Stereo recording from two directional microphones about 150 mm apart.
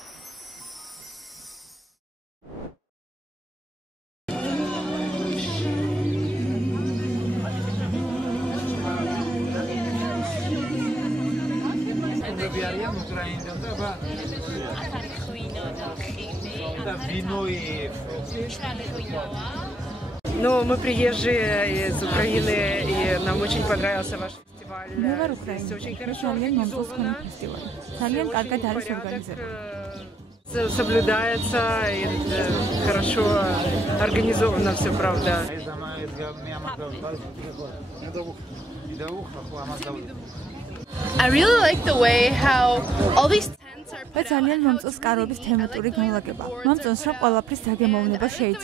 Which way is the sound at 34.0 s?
5° left (ahead or behind).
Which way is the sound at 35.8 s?
20° right (ahead or behind).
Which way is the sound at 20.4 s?
10° left (ahead or behind).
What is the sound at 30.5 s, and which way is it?
Speech, 5° left (ahead or behind).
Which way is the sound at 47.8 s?
5° left (ahead or behind).